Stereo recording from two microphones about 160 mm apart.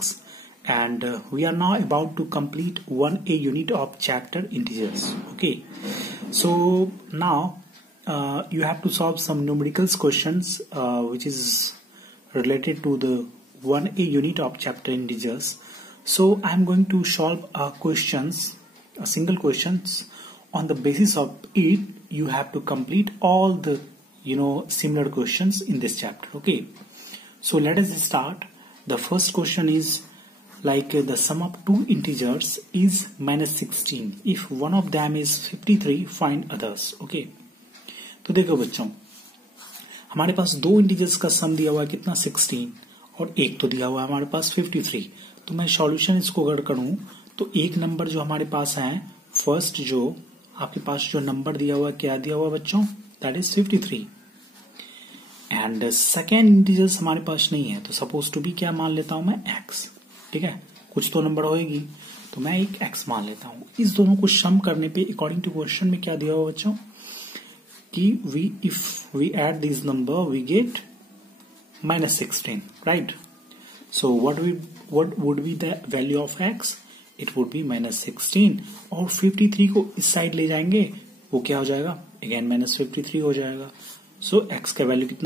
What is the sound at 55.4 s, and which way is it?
Speech, 30° right (ahead or behind).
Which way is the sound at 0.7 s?
20° right (ahead or behind).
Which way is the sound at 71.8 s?
25° right (ahead or behind).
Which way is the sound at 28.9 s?
15° right (ahead or behind).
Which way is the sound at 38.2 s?
25° right (ahead or behind).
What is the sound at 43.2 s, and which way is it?
Speech, 25° right (ahead or behind).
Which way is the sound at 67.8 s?
20° right (ahead or behind).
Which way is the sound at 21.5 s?
25° right (ahead or behind).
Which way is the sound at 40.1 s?
25° right (ahead or behind).